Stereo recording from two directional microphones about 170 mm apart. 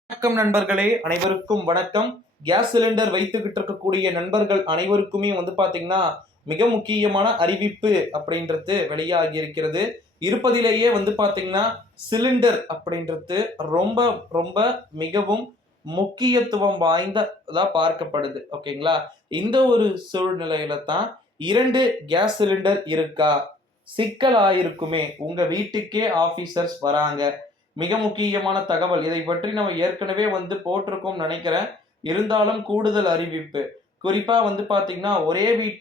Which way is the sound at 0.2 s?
15° right (ahead or behind).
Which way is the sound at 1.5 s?
25° right (ahead or behind).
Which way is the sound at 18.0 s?
30° right (ahead or behind).